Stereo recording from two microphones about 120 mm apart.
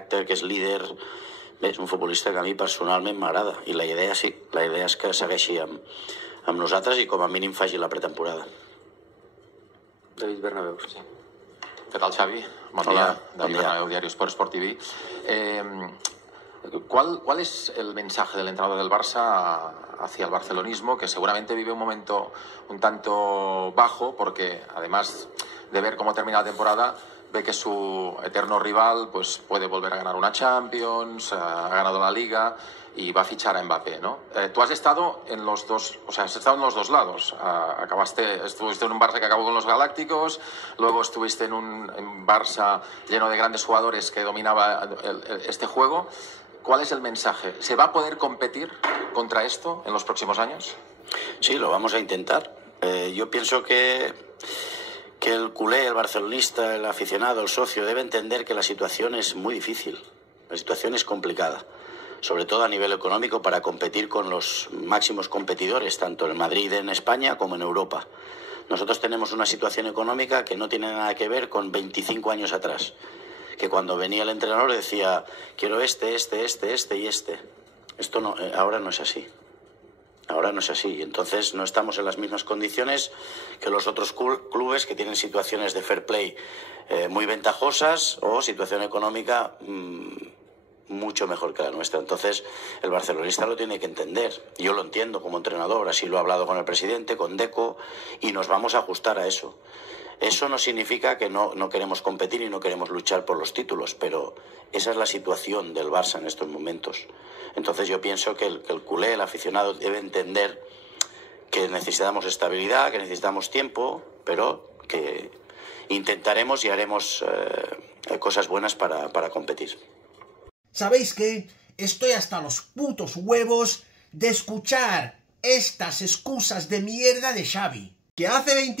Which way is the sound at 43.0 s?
30° right (ahead or behind).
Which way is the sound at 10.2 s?
35° right (ahead or behind).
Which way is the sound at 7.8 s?
30° right (ahead or behind).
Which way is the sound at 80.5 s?
35° right (ahead or behind).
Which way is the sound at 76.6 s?
40° right (ahead or behind).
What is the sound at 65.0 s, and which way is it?
A man's voice, 30° right (ahead or behind).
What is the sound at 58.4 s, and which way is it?
Speech, 35° right (ahead or behind).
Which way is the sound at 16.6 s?
30° right (ahead or behind).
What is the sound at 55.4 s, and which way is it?
Speech, 30° right (ahead or behind).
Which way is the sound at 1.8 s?
30° right (ahead or behind).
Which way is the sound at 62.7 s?
35° right (ahead or behind).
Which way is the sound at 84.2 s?
50° right (ahead or behind).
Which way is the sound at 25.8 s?
30° right (ahead or behind).